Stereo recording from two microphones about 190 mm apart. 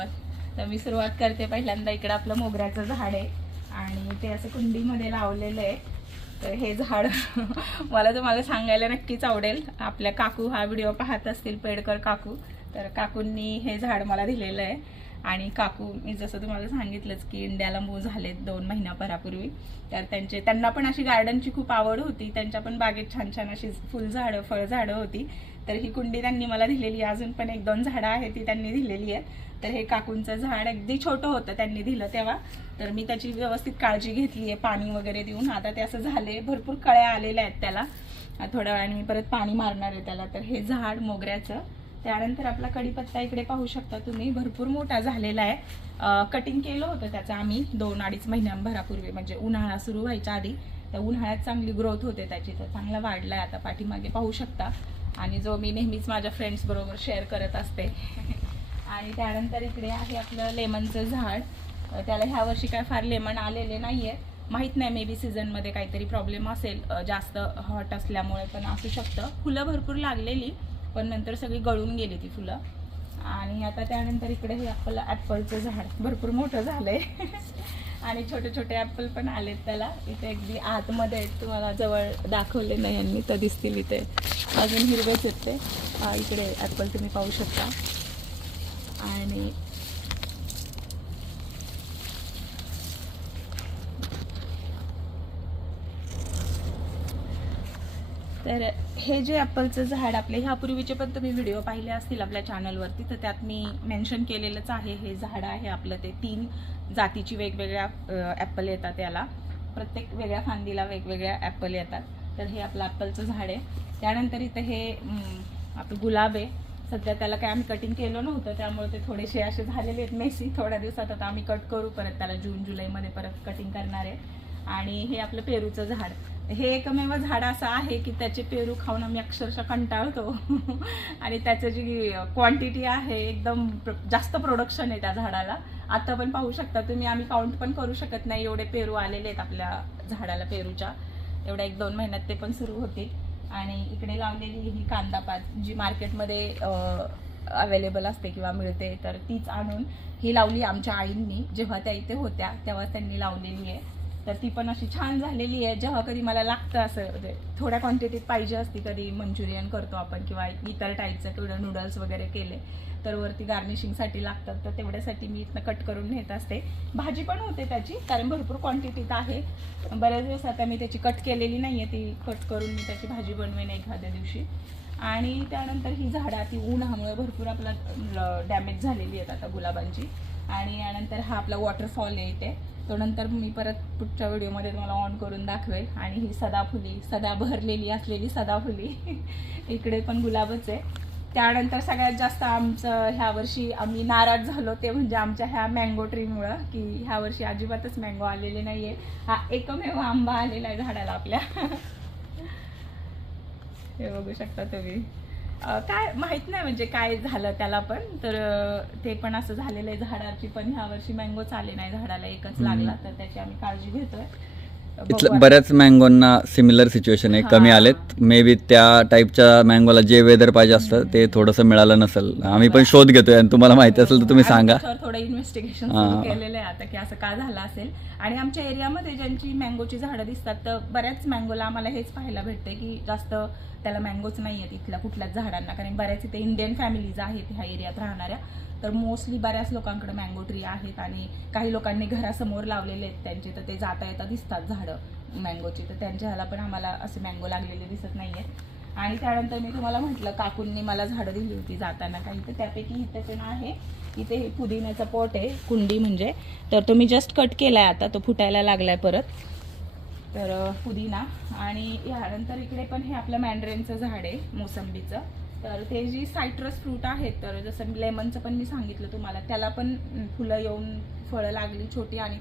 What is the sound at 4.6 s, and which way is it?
A woman's voice, centre (ahead or behind).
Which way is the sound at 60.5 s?
5° left (ahead or behind).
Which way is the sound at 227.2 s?
10° right (ahead or behind).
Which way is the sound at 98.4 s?
30° right (ahead or behind).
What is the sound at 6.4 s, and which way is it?
A woman's voice, 5° left (ahead or behind).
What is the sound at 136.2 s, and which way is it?
A woman's voice, 15° right (ahead or behind).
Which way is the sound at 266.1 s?
10° right (ahead or behind).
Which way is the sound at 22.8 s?
5° left (ahead or behind).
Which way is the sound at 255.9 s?
30° right (ahead or behind).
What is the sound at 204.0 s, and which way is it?
A woman's voice, 10° right (ahead or behind).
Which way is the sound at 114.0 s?
Centre (ahead or behind).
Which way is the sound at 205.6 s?
10° right (ahead or behind).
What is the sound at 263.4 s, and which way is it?
A woman's voice, 5° right (ahead or behind).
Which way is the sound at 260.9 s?
10° right (ahead or behind).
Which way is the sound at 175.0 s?
5° right (ahead or behind).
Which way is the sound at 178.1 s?
15° right (ahead or behind).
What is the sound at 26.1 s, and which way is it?
A woman's voice, 5° left (ahead or behind).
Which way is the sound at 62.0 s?
5° right (ahead or behind).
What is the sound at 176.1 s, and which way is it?
Speech, 15° right (ahead or behind).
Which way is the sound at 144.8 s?
10° right (ahead or behind).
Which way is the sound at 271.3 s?
15° right (ahead or behind).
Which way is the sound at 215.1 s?
5° right (ahead or behind).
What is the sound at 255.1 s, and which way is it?
A woman's voice, 15° right (ahead or behind).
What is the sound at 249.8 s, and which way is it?
A woman's voice, 15° right (ahead or behind).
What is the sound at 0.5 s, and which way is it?
A woman's voice, 5° right (ahead or behind).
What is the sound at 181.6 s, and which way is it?
A woman's voice, 20° right (ahead or behind).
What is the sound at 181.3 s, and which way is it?
Speech, 15° right (ahead or behind).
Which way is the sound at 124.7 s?
10° right (ahead or behind).